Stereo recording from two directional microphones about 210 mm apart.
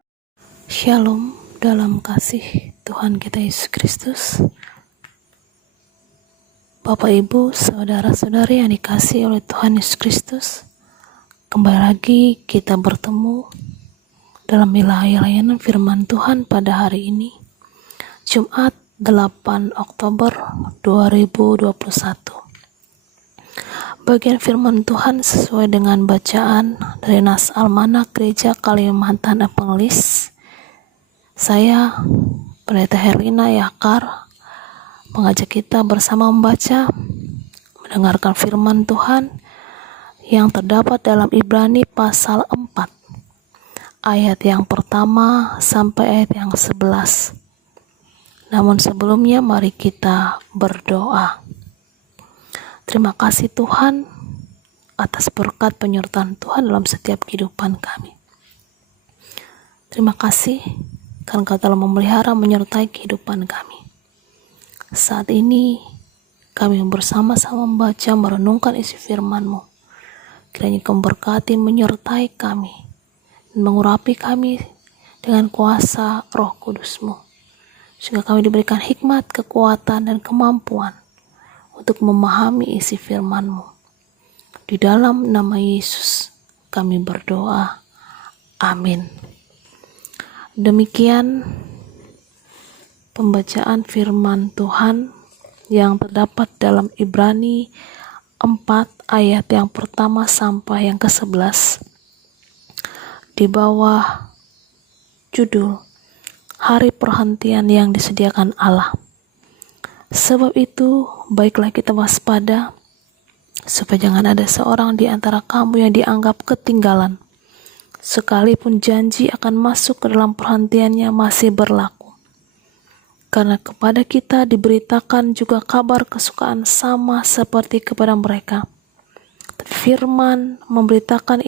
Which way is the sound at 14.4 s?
50° right (ahead or behind).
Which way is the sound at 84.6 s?
45° right (ahead or behind).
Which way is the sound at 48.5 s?
50° right (ahead or behind).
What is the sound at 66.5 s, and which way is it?
A woman's voice, 50° right (ahead or behind).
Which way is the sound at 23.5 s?
55° right (ahead or behind).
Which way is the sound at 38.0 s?
55° right (ahead or behind).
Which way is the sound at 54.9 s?
50° right (ahead or behind).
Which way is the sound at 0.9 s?
50° right (ahead or behind).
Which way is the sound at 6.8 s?
55° right (ahead or behind).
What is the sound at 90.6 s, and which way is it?
Speech, 50° right (ahead or behind).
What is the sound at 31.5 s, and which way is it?
Speech, 55° right (ahead or behind).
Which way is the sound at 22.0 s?
50° right (ahead or behind).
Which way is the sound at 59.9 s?
50° right (ahead or behind).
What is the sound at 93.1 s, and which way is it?
Speech, 45° right (ahead or behind).